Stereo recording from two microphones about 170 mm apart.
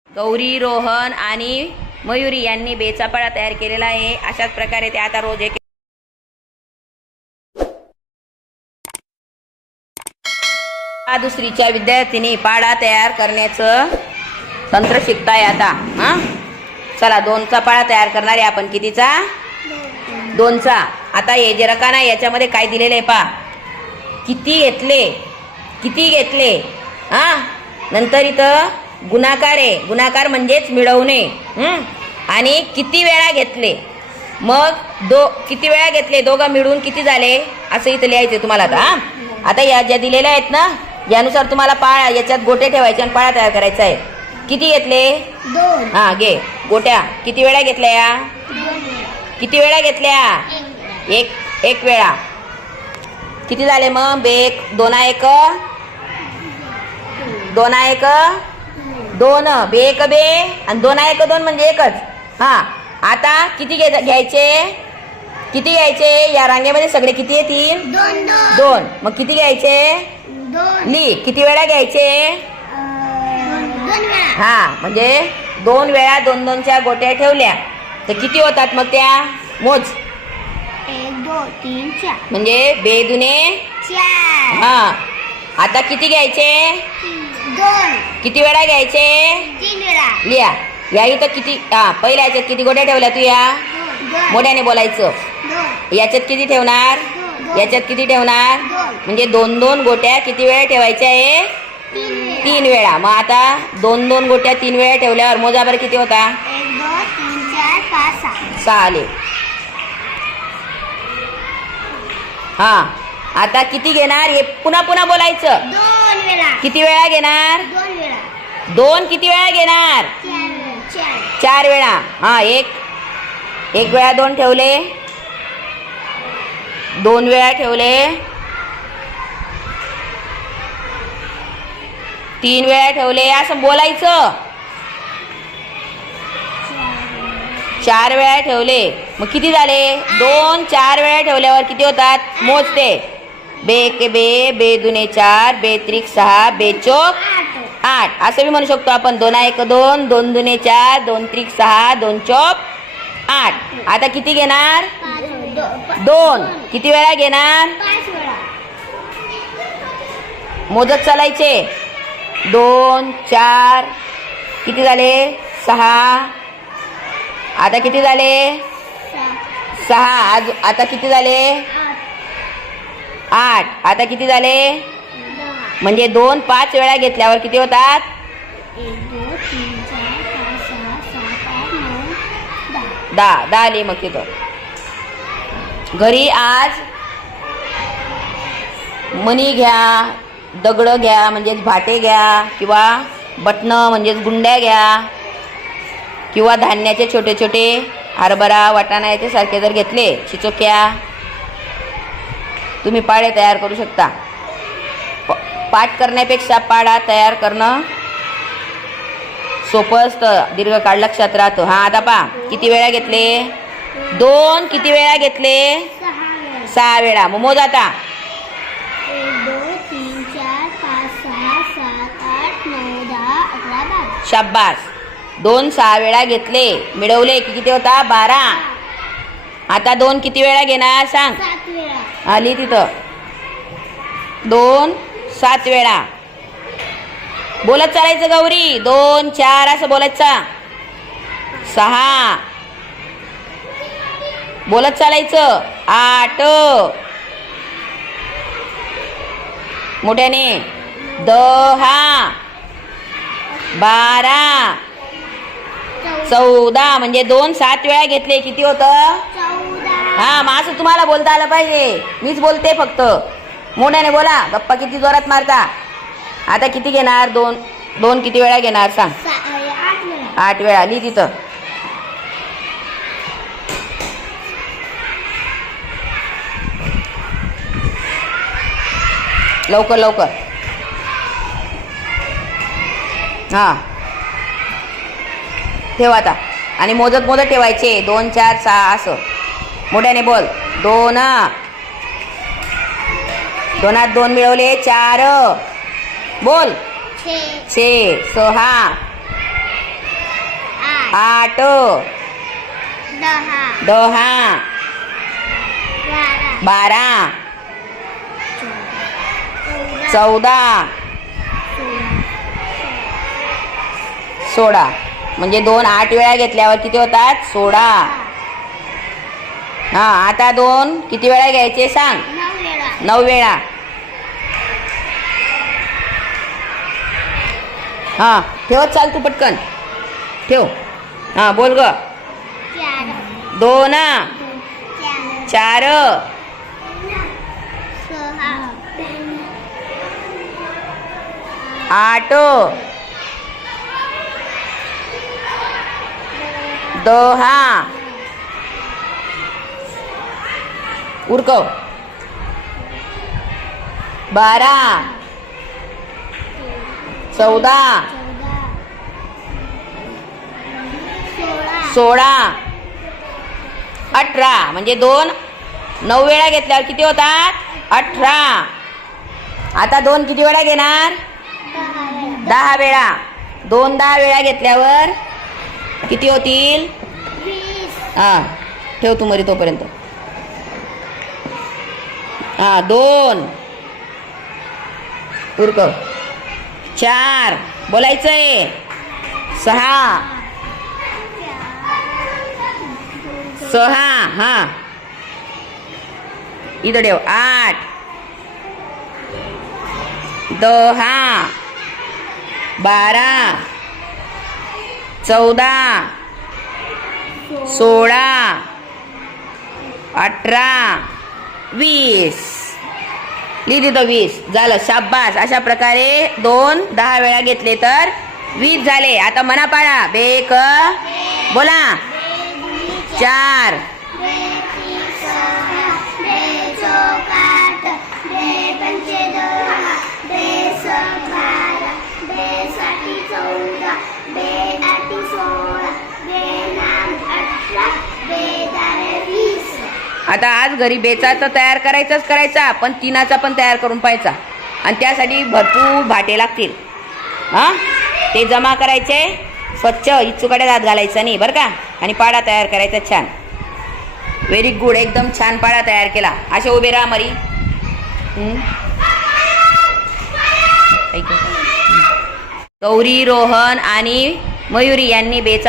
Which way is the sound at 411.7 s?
90° right.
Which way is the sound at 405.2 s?
10° right (ahead or behind).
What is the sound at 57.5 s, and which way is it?
A woman's voice, 15° right (ahead or behind).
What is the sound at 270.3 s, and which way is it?
A woman's voice, centre (ahead or behind).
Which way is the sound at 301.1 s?
10° left (ahead or behind).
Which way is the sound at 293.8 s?
10° left (ahead or behind).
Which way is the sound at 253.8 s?
Centre (ahead or behind).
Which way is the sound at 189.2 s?
25° right (ahead or behind).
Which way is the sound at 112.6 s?
10° right (ahead or behind).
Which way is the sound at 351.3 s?
30° right (ahead or behind).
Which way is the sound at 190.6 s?
25° right (ahead or behind).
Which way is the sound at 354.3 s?
20° right (ahead or behind).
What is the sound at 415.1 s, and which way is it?
A woman's voice, 15° right (ahead or behind).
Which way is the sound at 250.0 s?
5° right (ahead or behind).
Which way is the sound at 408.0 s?
10° right (ahead or behind).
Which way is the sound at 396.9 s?
15° right (ahead or behind).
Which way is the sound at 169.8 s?
10° right (ahead or behind).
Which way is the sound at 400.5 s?
25° right (ahead or behind).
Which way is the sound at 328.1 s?
5° right (ahead or behind).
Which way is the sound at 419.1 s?
5° right (ahead or behind).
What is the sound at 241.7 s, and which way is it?
A woman's voice, centre (ahead or behind).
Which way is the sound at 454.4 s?
15° right (ahead or behind).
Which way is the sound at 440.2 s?
10° right (ahead or behind).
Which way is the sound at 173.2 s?
10° right (ahead or behind).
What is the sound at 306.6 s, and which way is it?
Speech, 10° left (ahead or behind).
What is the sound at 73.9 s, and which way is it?
A child's voice, 60° left (ahead or behind).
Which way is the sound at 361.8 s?
5° right (ahead or behind).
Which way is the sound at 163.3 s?
10° right (ahead or behind).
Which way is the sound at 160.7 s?
5° right (ahead or behind).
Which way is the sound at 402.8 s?
30° right (ahead or behind).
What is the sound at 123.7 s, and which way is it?
A woman's voice, 15° right (ahead or behind).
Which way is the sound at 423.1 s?
15° right (ahead or behind).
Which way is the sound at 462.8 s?
5° right (ahead or behind).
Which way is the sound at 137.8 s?
Centre (ahead or behind).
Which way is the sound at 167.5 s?
5° right (ahead or behind).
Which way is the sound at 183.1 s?
Centre (ahead or behind).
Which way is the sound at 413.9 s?
30° right (ahead or behind).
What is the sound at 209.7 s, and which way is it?
Speech, 5° left (ahead or behind).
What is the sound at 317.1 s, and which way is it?
Speech, 20° left (ahead or behind).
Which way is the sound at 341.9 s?
5° left (ahead or behind).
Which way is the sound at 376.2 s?
60° right (ahead or behind).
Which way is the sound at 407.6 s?
30° right (ahead or behind).